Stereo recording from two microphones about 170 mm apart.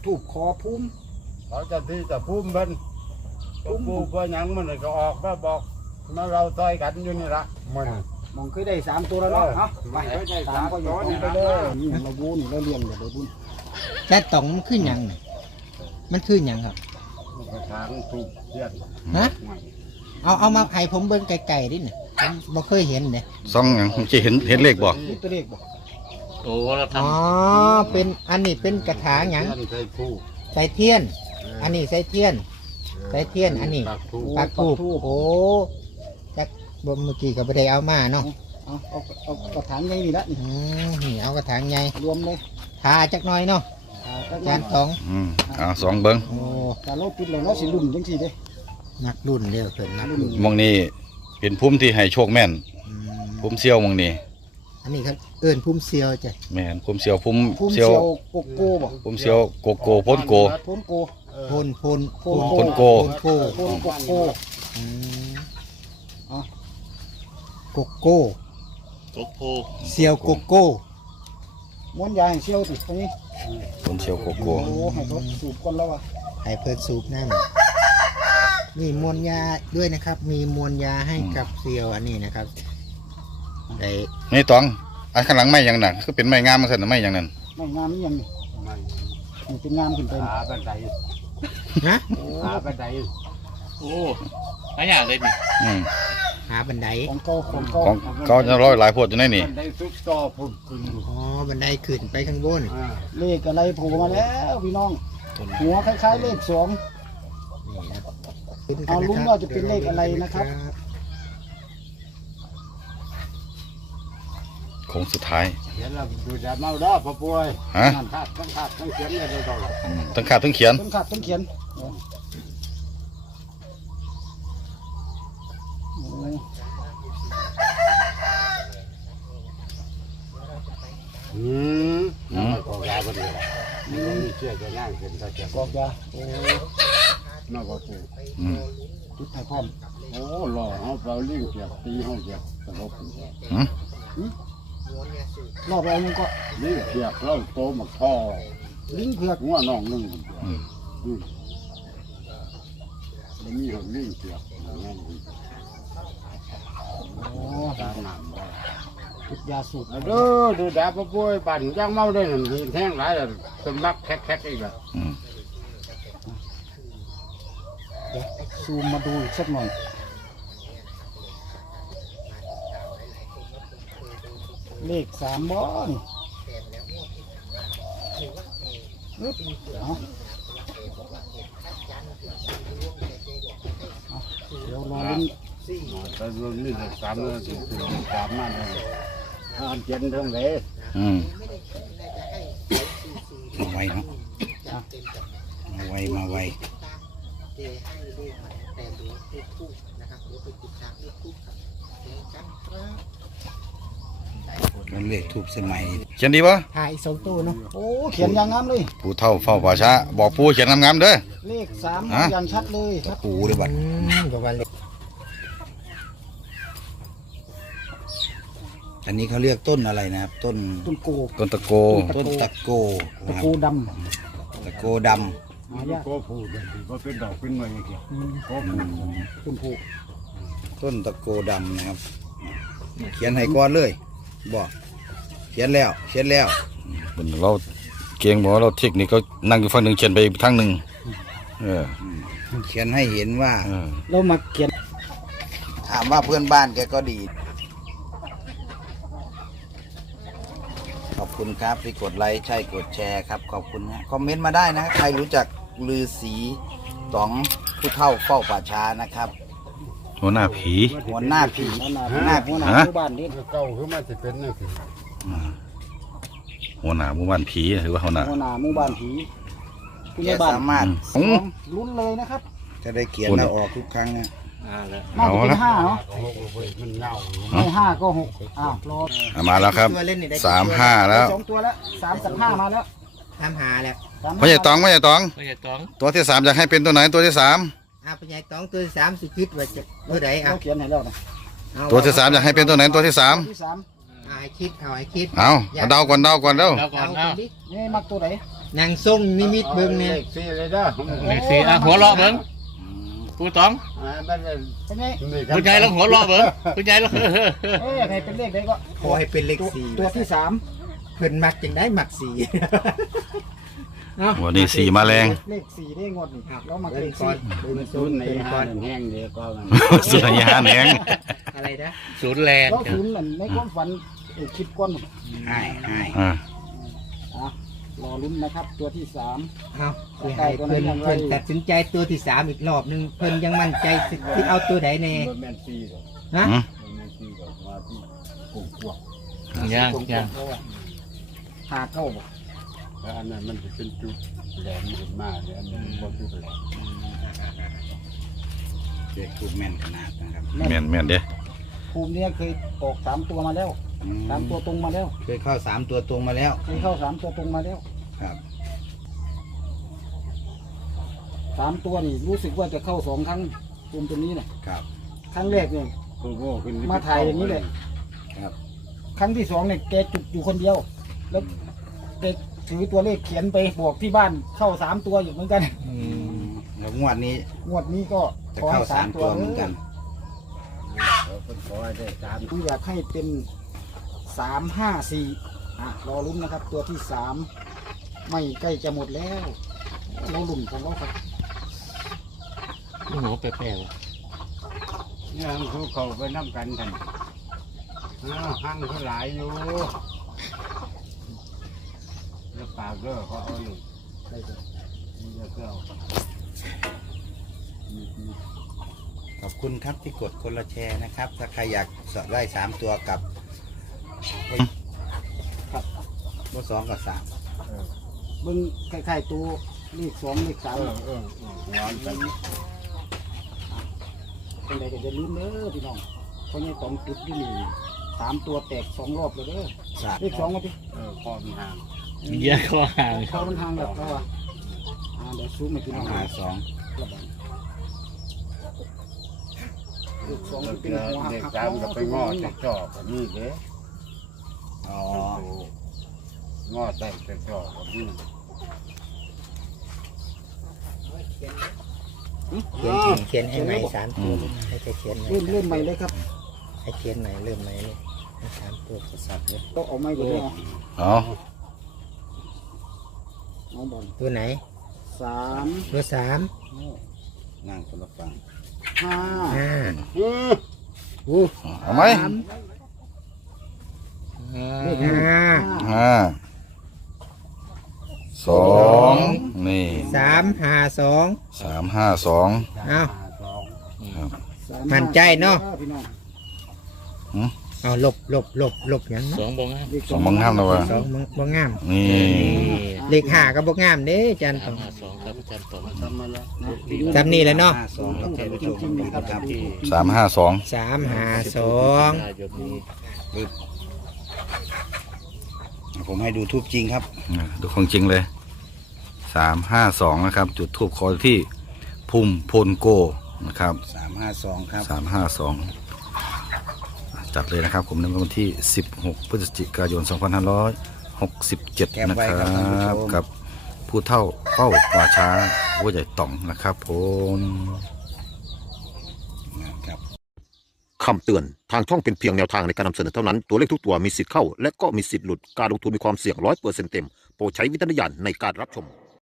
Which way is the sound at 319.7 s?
Centre (ahead or behind).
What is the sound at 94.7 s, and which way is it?
Chicken, 55° right (ahead or behind).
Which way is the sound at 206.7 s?
55° left (ahead or behind).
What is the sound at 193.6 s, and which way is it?
Speech, 45° right (ahead or behind).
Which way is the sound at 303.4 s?
85° right.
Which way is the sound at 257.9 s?
25° right (ahead or behind).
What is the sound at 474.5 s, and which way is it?
Speech, 65° right (ahead or behind).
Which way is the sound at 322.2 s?
65° right (ahead or behind).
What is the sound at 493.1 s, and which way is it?
Speech, 40° left (ahead or behind).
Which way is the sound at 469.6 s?
65° left (ahead or behind).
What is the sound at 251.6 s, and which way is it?
Speech, 35° right (ahead or behind).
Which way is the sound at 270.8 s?
5° right (ahead or behind).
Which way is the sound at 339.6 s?
70° right (ahead or behind).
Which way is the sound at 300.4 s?
20° right (ahead or behind).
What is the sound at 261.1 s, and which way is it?
Speech, 25° right (ahead or behind).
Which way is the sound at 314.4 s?
5° left (ahead or behind).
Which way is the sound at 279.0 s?
5° left (ahead or behind).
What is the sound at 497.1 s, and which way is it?
Speech, 40° left (ahead or behind).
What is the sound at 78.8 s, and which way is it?
Speech, 55° left (ahead or behind).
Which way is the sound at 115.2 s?
Centre (ahead or behind).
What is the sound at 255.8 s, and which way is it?
Music, 30° right (ahead or behind).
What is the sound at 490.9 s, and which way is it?
Speech, 50° left (ahead or behind).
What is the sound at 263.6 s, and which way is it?
Speech, 20° right (ahead or behind).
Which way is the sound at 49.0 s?
60° left (ahead or behind).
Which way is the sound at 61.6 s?
55° left (ahead or behind).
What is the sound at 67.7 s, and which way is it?
Fowl, 55° left (ahead or behind).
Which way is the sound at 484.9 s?
45° left (ahead or behind).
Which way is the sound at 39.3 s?
55° left (ahead or behind).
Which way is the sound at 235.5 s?
75° right (ahead or behind).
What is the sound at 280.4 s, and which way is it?
Speech, 5° left (ahead or behind).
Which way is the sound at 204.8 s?
55° right (ahead or behind).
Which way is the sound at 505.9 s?
65° right (ahead or behind).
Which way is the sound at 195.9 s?
40° right (ahead or behind).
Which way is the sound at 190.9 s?
Centre (ahead or behind).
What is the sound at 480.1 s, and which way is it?
Speech, 45° left (ahead or behind).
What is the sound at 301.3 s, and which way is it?
Speech, 90° right.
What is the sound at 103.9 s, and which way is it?
Speech, 45° left (ahead or behind).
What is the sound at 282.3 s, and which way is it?
Speech, 40° left (ahead or behind).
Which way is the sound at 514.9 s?
15° left (ahead or behind).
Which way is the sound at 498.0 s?
55° left (ahead or behind).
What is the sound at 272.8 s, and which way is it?
Speech, 90° right.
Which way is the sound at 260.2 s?
5° left (ahead or behind).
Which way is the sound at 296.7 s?
90° right.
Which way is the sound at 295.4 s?
Centre (ahead or behind).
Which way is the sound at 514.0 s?
85° right.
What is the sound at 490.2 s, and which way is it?
Speech, centre (ahead or behind).